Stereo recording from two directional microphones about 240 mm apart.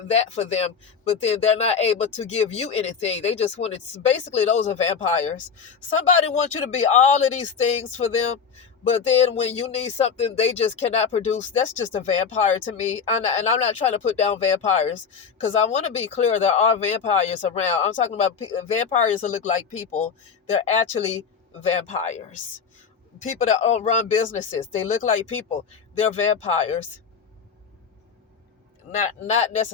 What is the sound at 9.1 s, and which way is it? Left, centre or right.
Speech, left.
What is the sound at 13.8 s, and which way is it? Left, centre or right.
Speech, left.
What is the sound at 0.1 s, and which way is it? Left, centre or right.
Speech, left.